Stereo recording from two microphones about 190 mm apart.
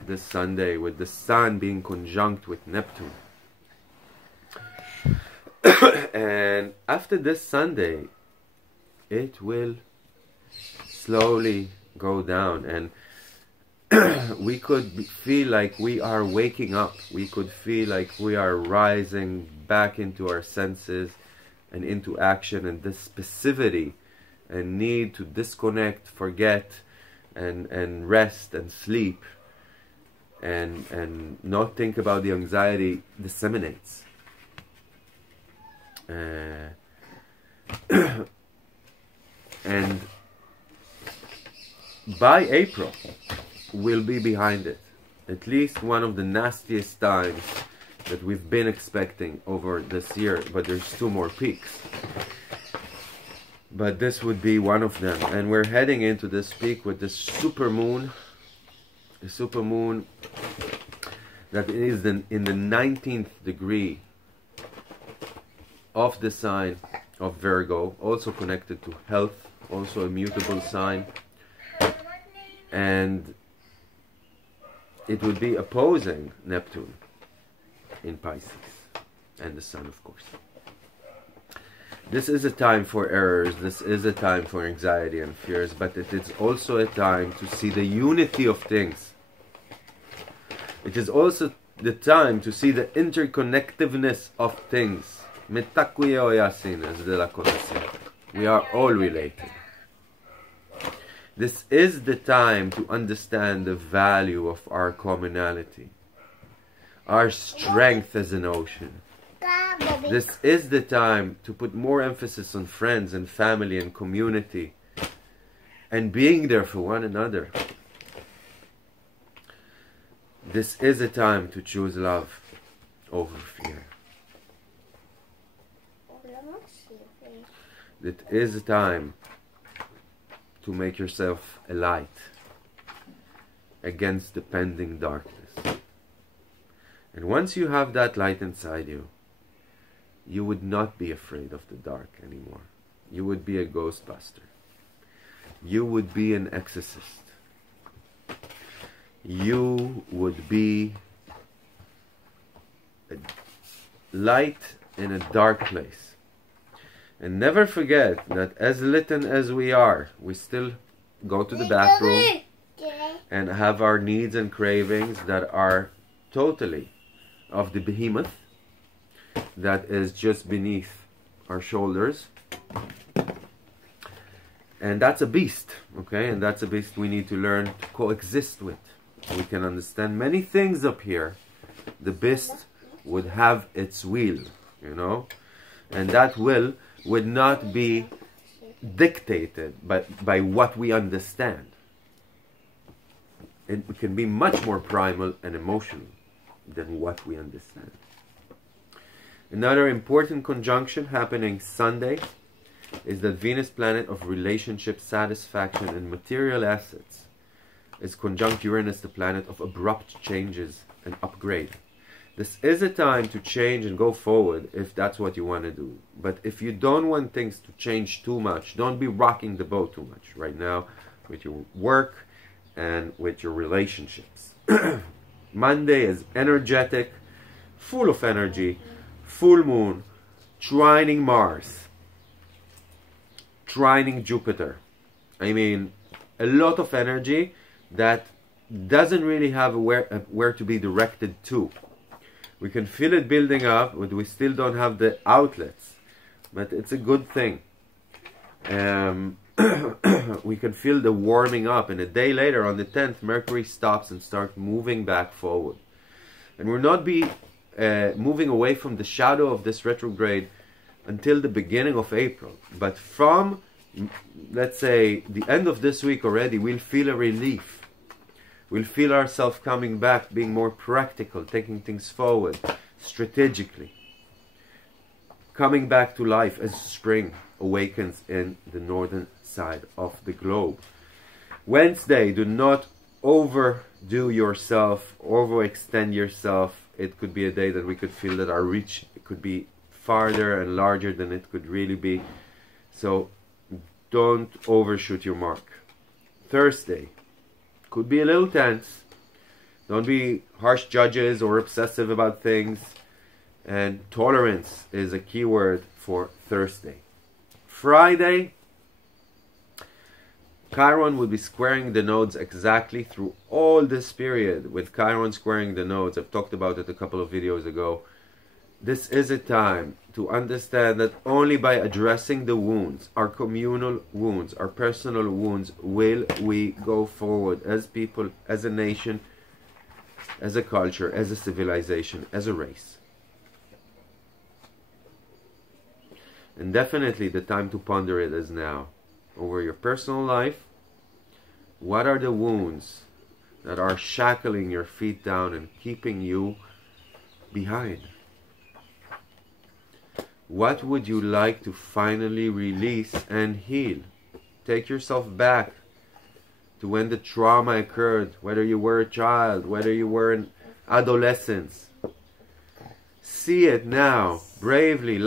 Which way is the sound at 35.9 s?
10° right (ahead or behind).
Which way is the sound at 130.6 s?
10° right (ahead or behind).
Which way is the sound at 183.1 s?
10° right (ahead or behind).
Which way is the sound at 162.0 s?
50° left (ahead or behind).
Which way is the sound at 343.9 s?
5° right (ahead or behind).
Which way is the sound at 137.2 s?
5° right (ahead or behind).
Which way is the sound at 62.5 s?
5° right (ahead or behind).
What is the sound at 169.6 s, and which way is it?
Speech, 10° right (ahead or behind).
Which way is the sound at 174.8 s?
10° right (ahead or behind).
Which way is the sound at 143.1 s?
5° right (ahead or behind).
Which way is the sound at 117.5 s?
40° left (ahead or behind).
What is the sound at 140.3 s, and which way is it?
Speech, 10° right (ahead or behind).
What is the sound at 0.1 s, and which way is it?
Speech, 10° right (ahead or behind).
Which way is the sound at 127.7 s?
5° right (ahead or behind).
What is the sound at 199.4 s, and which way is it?
Speech, 5° right (ahead or behind).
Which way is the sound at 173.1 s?
45° left (ahead or behind).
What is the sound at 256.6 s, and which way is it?
Speech, 5° right (ahead or behind).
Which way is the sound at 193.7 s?
10° right (ahead or behind).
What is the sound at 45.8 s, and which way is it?
Speech, 10° right (ahead or behind).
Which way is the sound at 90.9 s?
5° right (ahead or behind).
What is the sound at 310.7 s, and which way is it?
Speech, 5° right (ahead or behind).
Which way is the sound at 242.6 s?
5° right (ahead or behind).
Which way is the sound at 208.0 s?
5° right (ahead or behind).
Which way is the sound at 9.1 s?
10° right (ahead or behind).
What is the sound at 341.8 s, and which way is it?
Speech, 5° right (ahead or behind).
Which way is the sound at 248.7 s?
10° right (ahead or behind).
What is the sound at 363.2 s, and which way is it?
Speech, 5° right (ahead or behind).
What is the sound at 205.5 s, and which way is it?
Speech, 5° right (ahead or behind).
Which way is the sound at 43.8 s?
10° right (ahead or behind).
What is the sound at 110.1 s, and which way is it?
Speech, 5° right (ahead or behind).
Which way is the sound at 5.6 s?
10° right (ahead or behind).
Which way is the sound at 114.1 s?
5° right (ahead or behind).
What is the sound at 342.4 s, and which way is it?
Speech, 5° right (ahead or behind).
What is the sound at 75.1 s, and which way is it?
Speech, 5° right (ahead or behind).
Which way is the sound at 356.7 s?
5° right (ahead or behind).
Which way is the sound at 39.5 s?
50° left (ahead or behind).